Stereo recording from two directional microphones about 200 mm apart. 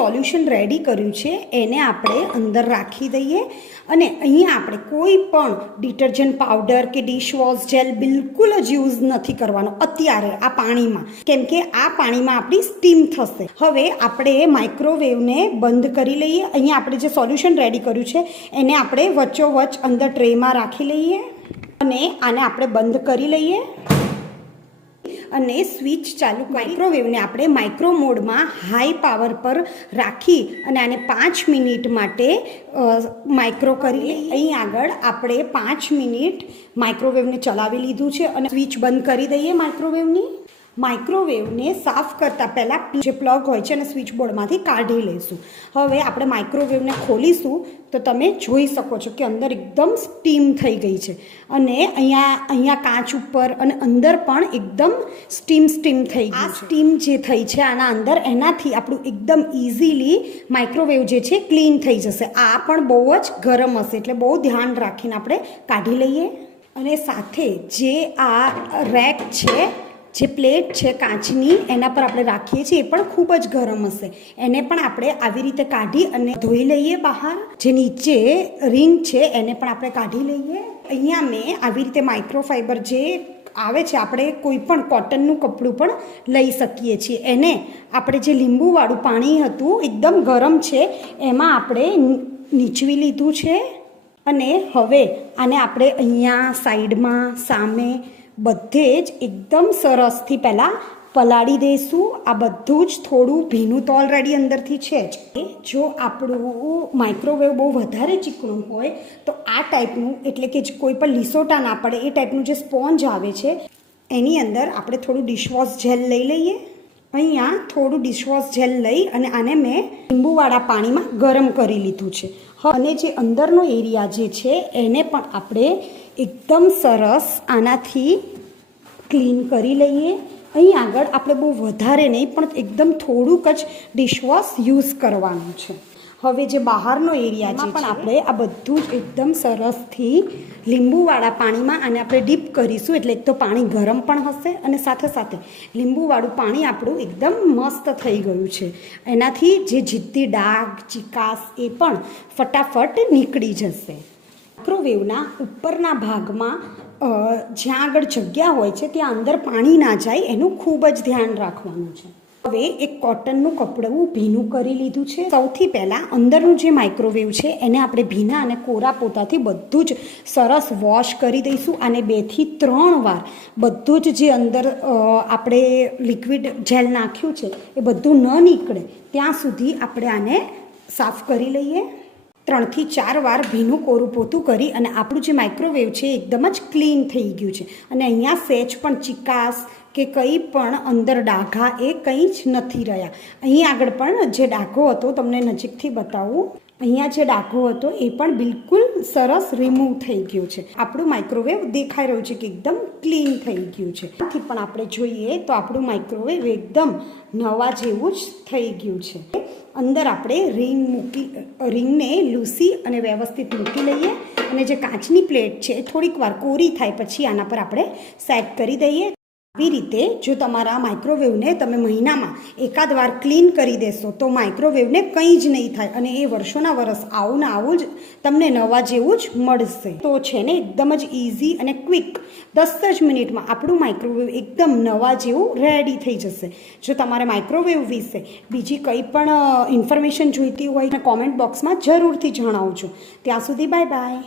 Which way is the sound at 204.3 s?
20° left (ahead or behind).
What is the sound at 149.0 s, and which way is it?
A woman's voice, 50° left (ahead or behind).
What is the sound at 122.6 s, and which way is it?
A woman's voice, 20° left (ahead or behind).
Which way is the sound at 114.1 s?
40° left (ahead or behind).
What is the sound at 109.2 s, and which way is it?
A woman's voice, 30° left (ahead or behind).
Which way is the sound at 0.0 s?
40° left (ahead or behind).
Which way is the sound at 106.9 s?
25° left (ahead or behind).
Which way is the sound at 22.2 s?
25° left (ahead or behind).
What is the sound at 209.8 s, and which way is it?
A woman's voice, 25° left (ahead or behind).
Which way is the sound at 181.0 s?
40° left (ahead or behind).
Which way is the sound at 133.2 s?
30° left (ahead or behind).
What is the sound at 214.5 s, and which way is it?
A woman's voice, 40° left (ahead or behind).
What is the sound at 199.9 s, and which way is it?
A woman's voice, 35° left (ahead or behind).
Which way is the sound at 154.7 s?
35° left (ahead or behind).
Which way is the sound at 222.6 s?
40° left (ahead or behind).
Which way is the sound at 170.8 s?
45° left (ahead or behind).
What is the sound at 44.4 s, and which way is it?
A woman's voice, 35° left (ahead or behind).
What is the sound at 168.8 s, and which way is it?
A woman's voice, 25° left (ahead or behind).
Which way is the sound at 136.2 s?
20° left (ahead or behind).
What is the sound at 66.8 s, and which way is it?
A woman's voice, 40° left (ahead or behind).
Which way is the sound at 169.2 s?
40° left (ahead or behind).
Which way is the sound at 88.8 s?
40° left (ahead or behind).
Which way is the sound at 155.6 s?
35° left (ahead or behind).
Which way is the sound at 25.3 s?
40° left (ahead or behind).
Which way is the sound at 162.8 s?
40° left (ahead or behind).